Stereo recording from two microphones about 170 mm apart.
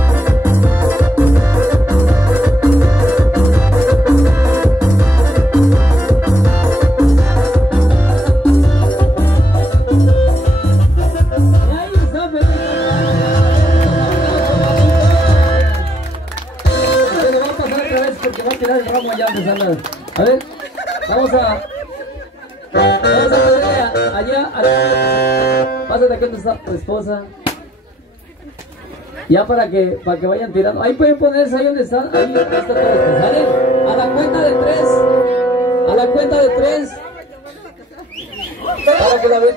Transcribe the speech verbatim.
A ver, vamos a... Vamos a ponerle allá a la... Pásate aquí donde está tu esposa. Ya para que, para que vayan tirando. Ahí pueden ponerse ahí donde están. Ahí está todo esto. ¿Sale? A la cuenta de tres. A la cuenta de tres. Para que la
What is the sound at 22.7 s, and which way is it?
Music, 90° left.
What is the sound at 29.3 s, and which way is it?
Speech, 65° left (ahead or behind).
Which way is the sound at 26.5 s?
60° left (ahead or behind).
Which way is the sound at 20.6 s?
90° left.